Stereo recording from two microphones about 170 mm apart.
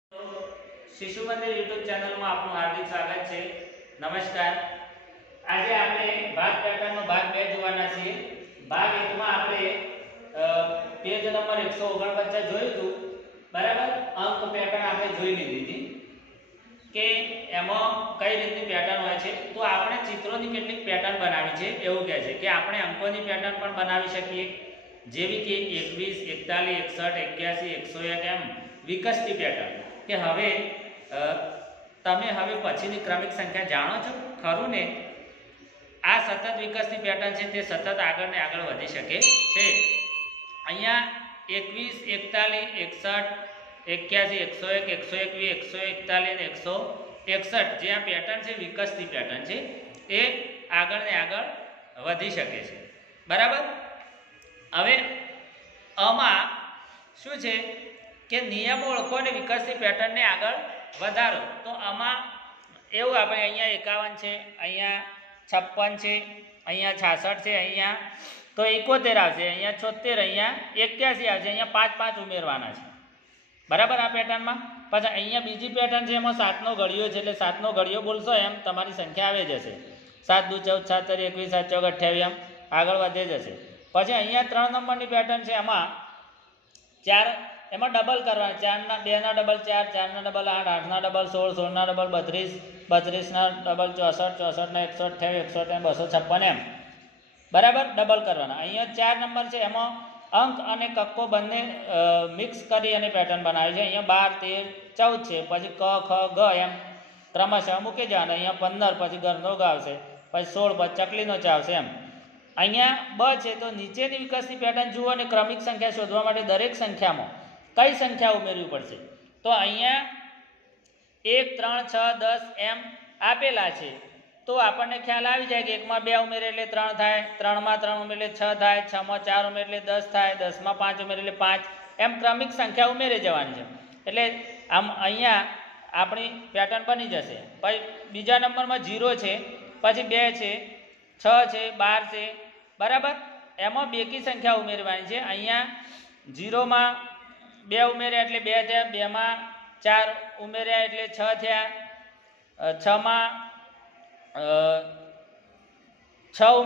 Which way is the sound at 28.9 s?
Centre (ahead or behind).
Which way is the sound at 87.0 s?
40° left (ahead or behind).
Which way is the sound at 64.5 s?
50° left (ahead or behind).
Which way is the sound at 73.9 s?
40° left (ahead or behind).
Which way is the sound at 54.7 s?
10° right (ahead or behind).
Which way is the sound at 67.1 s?
60° left (ahead or behind).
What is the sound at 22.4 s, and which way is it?
A woman's voice, centre (ahead or behind).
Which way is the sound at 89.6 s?
45° left (ahead or behind).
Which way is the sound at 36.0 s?
Centre (ahead or behind).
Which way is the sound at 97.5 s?
50° left (ahead or behind).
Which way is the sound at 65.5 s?
55° left (ahead or behind).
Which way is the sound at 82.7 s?
45° left (ahead or behind).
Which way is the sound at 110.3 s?
45° left (ahead or behind).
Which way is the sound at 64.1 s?
25° left (ahead or behind).